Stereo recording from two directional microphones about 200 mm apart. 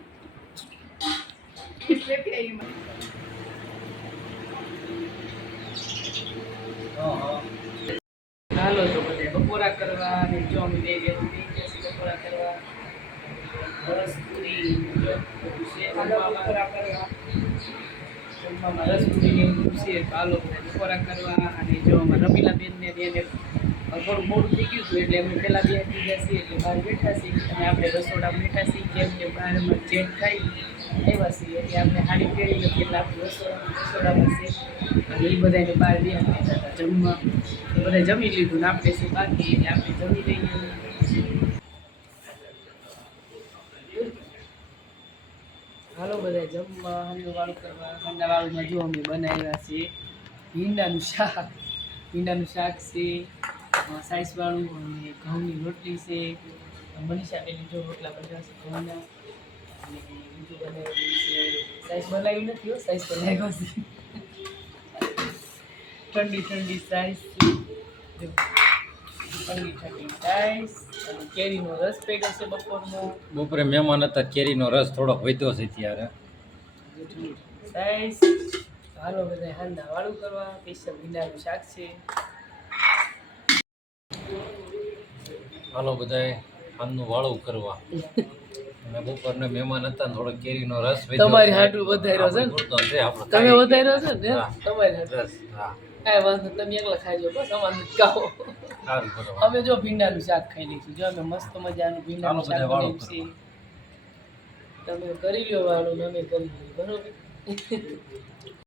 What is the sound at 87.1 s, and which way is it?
Speech, centre (ahead or behind).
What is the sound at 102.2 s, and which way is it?
A man's voice, 5° left (ahead or behind).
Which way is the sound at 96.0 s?
20° right (ahead or behind).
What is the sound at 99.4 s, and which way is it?
Speech, 20° right (ahead or behind).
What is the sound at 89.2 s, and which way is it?
A man's voice, 10° right (ahead or behind).